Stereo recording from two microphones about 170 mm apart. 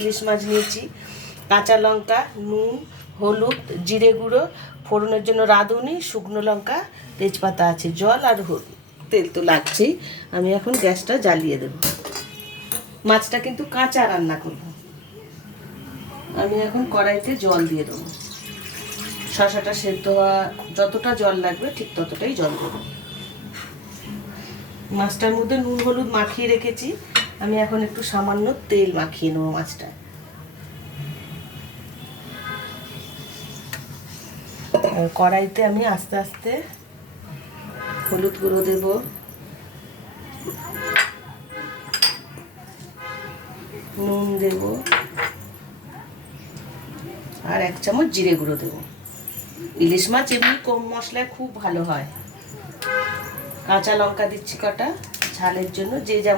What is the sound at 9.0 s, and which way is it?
A woman's voice, 50° right (ahead or behind).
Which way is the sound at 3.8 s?
45° right (ahead or behind).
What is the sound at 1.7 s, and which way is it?
Speech, 60° right (ahead or behind).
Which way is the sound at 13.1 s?
45° right (ahead or behind).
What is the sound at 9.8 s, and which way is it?
Speech, 30° right (ahead or behind).